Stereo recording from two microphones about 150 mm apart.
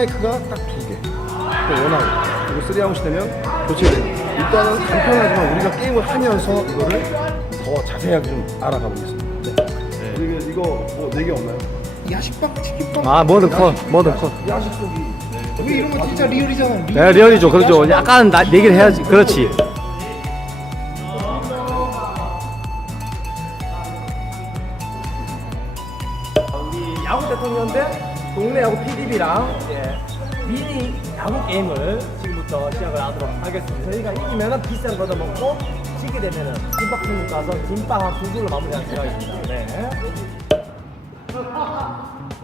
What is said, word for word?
스트라이크가 딱 두 개, 또 원아웃, 그리고 쓰리아웃이 되면 교체됩니다. 일단은 간편하지만 우리가 게임을 하면서 이거를 더 자세하게 좀 알아가 보겠습니다. 네. 네. 이거, 이거 뭐 네 개 없나요? 야식밥, 치킨밥. 아, 뭐든 커, 뭐든 커. 야식 속이. 네. 이런 거 진짜 리얼이잖아. 리얼. 네, 리얼이죠. 그렇죠. 약간 나 얘기를 해야지. 그렇지. 우리 야구 대통령인데 동네 야구 피디비랑 이제 미니 야구 게임을 지금부터 시작을 하도록 하겠습니다. 저희가 이기면은 비싼 거 얻어먹고, 지게 되면은 김밥 한국 가서 김밥 한 두 줄로 마무리하는 생각입니다. 네.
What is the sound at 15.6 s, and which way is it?
Speech, 90° left.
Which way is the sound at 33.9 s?
Centre (ahead or behind).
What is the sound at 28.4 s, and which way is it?
Speech, centre (ahead or behind).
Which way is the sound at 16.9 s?
10° right (ahead or behind).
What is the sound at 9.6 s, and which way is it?
Music, centre (ahead or behind).